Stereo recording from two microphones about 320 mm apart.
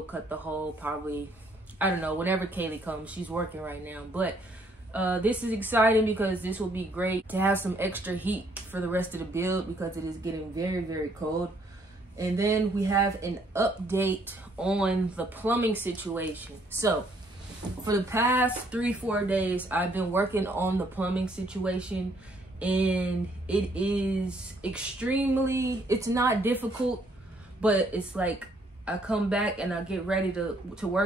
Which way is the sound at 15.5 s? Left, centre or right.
Centre.